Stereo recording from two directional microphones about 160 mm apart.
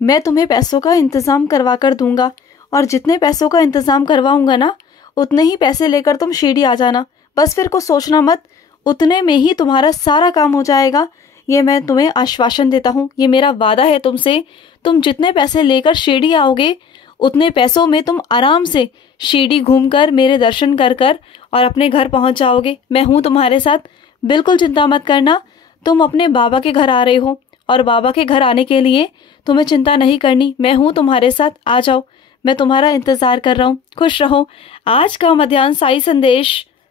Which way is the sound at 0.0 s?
20° left (ahead or behind).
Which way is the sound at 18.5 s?
30° left (ahead or behind).